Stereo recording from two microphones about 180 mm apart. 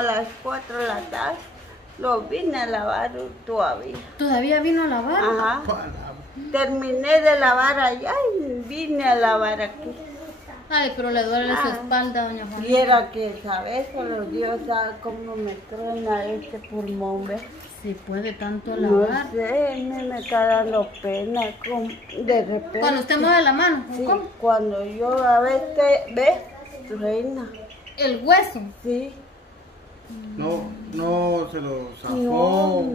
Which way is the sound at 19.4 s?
10° left (ahead or behind).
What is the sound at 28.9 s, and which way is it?
Speech, 5° left (ahead or behind).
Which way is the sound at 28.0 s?
60° left (ahead or behind).